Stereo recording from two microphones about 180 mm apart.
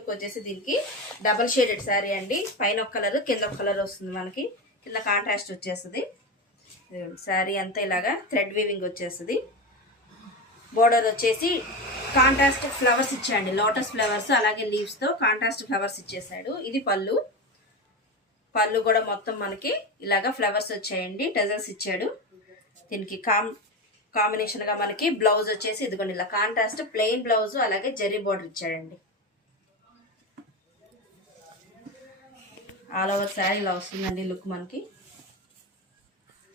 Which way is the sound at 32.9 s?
50° left (ahead or behind).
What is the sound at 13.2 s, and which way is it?
A woman's voice, 75° left (ahead or behind).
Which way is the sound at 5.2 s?
60° left (ahead or behind).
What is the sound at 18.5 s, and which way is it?
A woman's voice, 60° left (ahead or behind).